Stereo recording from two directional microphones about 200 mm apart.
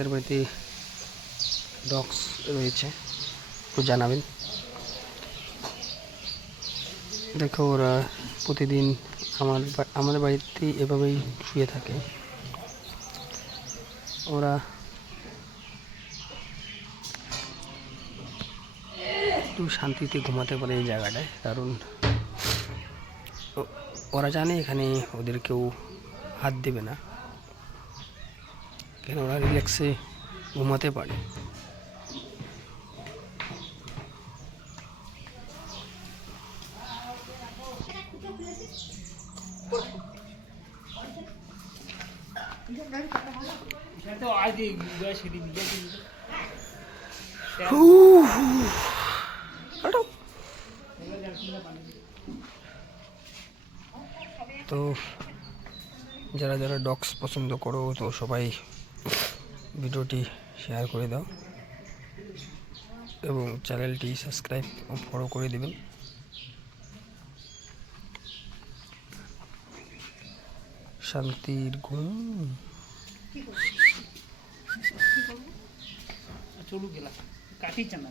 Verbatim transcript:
এর মধ্যে ডগস রয়েছে, একটু জানাবেন। দেখো ওরা প্রতিদিন আমার আমাদের বাড়িতেই এভাবেই শুয়ে থাকে। ওরা একটু শান্তিতে ঘুমাতে পারে এই জায়গাটায়, কারণ ওরা জানে এখানে ওদের কেউ হাত দেবে না, এখানে ওরা রিল্যাক্সে ঘুমাতে পারে। তো যারা যারা ডগস পছন্দ করো তো সবাই ভিডিওটি শেয়ার করে দাও এবং চ্যানেলটি সাবস্ক্রাইব ও ফলো করে দেবেন। শান্তির ঘুম। চলু গেলা কাটি চানা।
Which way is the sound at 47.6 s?
Centre (ahead or behind).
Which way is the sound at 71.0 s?
Centre (ahead or behind).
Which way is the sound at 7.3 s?
Centre (ahead or behind).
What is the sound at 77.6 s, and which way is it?
Speech, 55° left (ahead or behind).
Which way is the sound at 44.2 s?
50° left (ahead or behind).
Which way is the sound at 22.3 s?
Centre (ahead or behind).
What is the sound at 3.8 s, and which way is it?
Speech, centre (ahead or behind).